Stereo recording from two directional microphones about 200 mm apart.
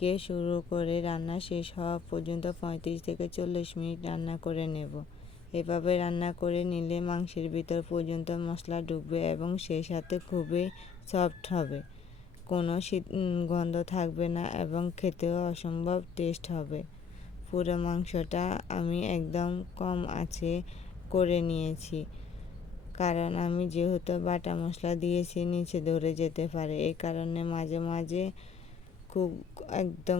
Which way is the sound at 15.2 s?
30° left (ahead or behind).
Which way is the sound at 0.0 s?
30° left (ahead or behind).